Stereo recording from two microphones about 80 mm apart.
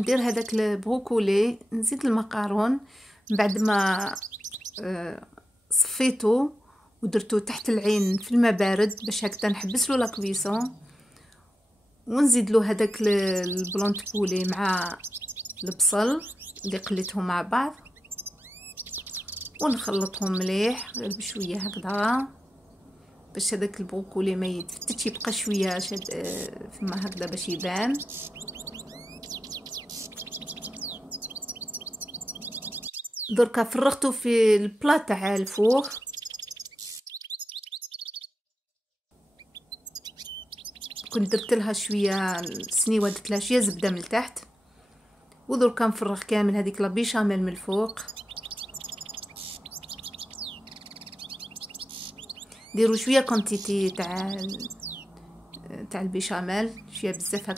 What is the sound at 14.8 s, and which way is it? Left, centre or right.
Chirp, right.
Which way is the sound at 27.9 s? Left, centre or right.
Right.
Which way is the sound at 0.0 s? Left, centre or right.
Centre.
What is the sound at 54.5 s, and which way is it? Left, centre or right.
Speech, right.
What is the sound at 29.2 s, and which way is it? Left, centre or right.
Bird, right.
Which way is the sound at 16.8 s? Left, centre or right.
Centre.